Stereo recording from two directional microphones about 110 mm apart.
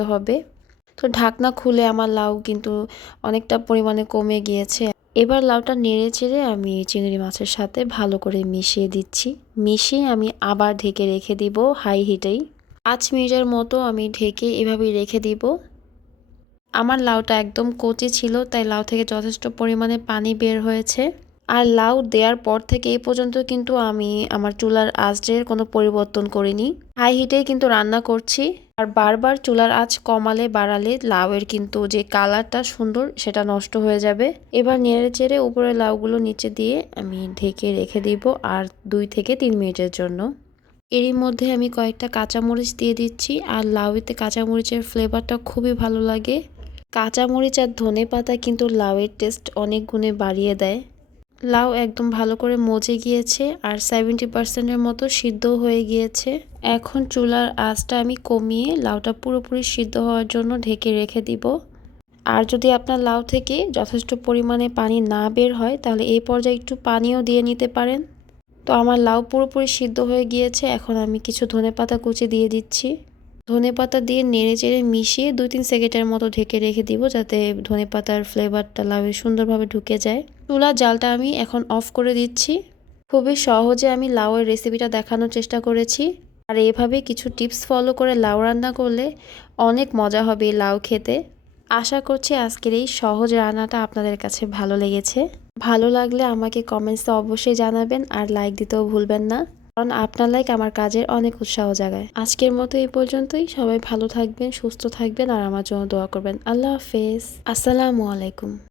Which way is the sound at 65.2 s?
40° left (ahead or behind).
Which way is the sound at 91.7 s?
55° left (ahead or behind).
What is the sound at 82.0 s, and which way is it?
Speech, 60° left (ahead or behind).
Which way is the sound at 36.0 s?
30° left (ahead or behind).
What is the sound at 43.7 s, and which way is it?
Speech, 55° left (ahead or behind).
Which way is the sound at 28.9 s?
50° left (ahead or behind).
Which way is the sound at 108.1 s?
60° left (ahead or behind).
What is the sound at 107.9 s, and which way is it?
Speech, 45° left (ahead or behind).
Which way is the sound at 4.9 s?
60° left (ahead or behind).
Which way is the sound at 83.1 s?
40° left (ahead or behind).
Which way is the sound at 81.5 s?
40° left (ahead or behind).